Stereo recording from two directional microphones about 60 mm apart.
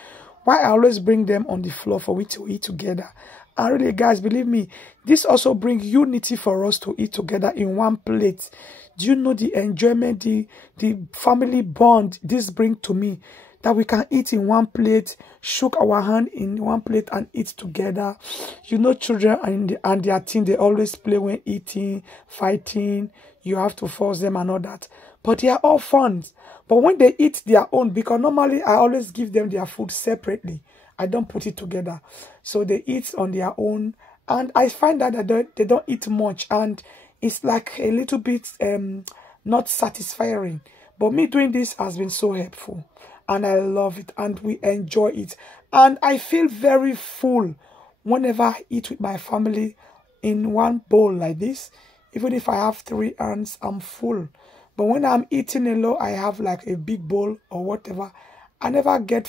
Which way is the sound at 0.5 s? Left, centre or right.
Left.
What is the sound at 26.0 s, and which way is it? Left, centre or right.
Speech, left.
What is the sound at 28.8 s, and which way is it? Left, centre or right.
Speech, left.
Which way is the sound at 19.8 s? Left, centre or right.
Left.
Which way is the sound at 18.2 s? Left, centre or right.
Left.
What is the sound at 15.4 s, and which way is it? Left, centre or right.
Speech, left.